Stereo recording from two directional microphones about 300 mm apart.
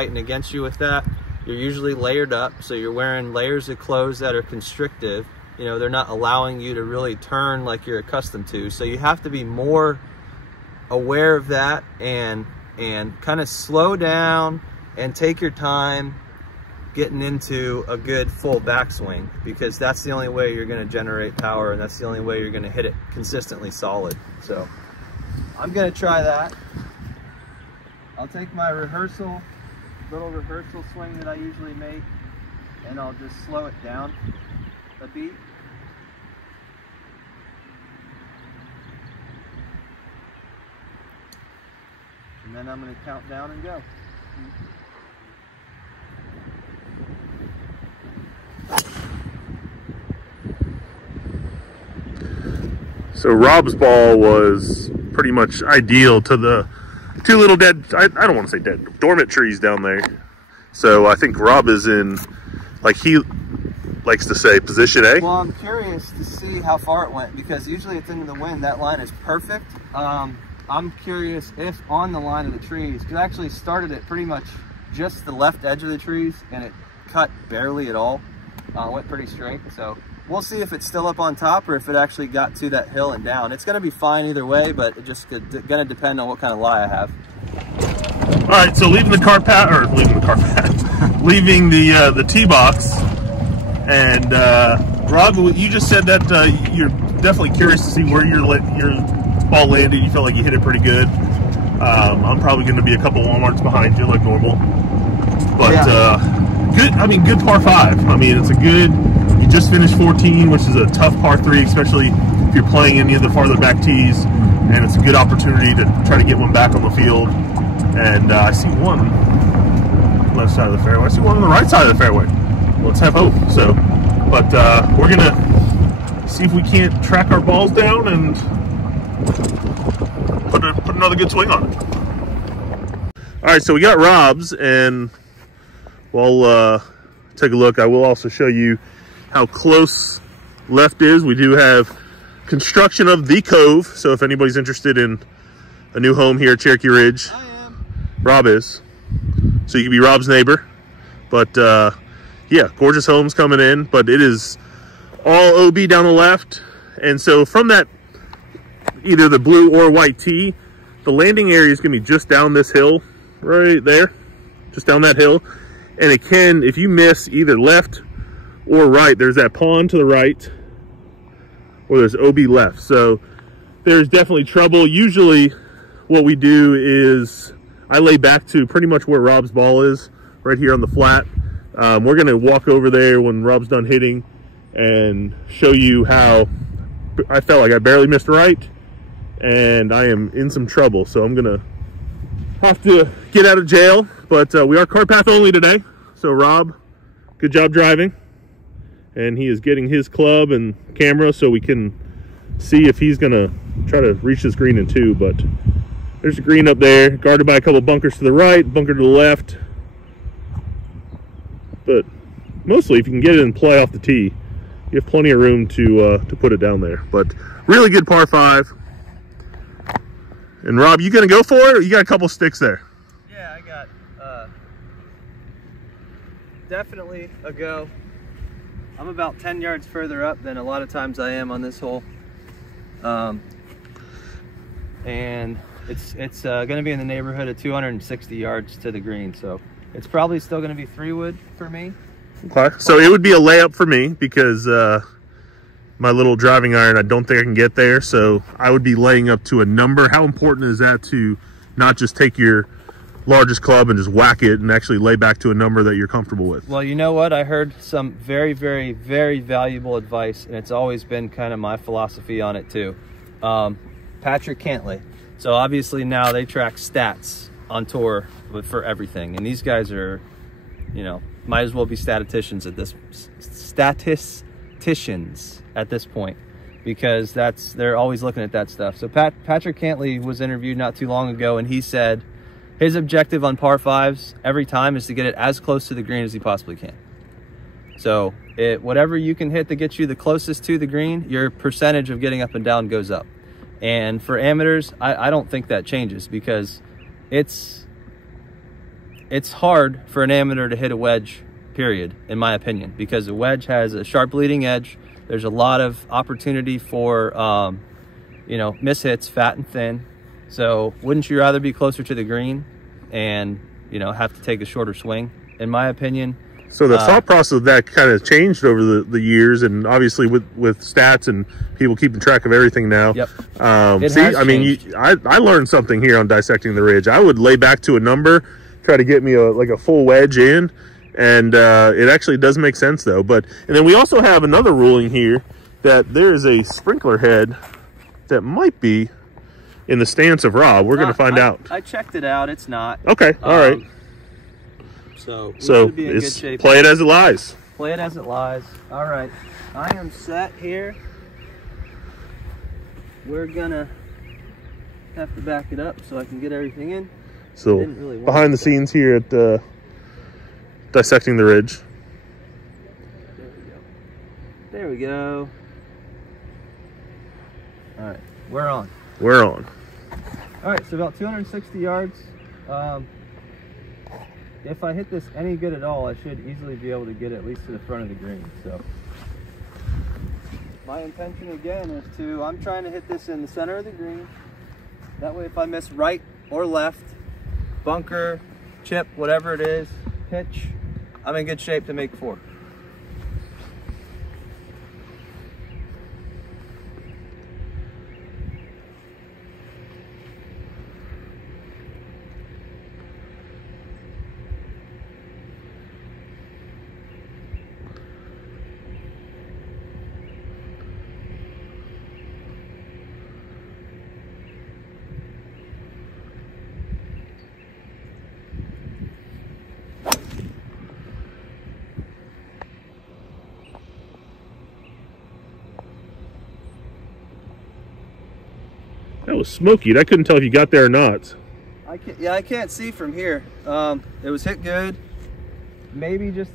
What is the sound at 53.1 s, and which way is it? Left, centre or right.
Speech, centre.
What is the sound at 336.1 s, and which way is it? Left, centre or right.
Speech, centre.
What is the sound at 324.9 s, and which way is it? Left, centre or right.
Speech, right.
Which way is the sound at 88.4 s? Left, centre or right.
Centre.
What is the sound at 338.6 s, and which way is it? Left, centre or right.
Speech, centre.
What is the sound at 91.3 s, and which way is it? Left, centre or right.
Speech, centre.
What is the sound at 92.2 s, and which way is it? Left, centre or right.
Speech, centre.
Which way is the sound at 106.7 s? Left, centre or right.
Centre.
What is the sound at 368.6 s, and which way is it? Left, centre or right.
Speech, centre.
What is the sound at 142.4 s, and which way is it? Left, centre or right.
Speech, centre.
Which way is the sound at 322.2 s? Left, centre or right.
Right.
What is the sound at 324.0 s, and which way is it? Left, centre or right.
Speech, centre.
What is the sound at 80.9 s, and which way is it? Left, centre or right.
Speech, centre.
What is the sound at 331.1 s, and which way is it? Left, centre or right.
Speech, right.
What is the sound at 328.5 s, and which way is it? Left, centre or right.
A man's voice, centre.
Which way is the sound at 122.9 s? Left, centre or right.
Centre.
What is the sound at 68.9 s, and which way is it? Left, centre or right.
Speech, centre.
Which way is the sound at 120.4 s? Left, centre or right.
Centre.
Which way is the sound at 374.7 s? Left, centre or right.
Centre.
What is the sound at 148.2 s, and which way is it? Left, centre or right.
A man's voice, right.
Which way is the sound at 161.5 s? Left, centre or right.
Centre.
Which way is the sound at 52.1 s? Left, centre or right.
Centre.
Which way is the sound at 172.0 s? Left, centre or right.
Right.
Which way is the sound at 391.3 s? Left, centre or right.
Centre.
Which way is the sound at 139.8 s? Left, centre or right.
Centre.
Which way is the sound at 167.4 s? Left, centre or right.
Right.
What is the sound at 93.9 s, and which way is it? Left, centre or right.
Speech, centre.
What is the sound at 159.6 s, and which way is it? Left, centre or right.
A man's voice, right.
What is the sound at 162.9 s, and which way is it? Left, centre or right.
A man's voice, right.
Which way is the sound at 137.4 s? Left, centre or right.
Centre.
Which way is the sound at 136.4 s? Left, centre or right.
Right.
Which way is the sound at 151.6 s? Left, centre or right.
Right.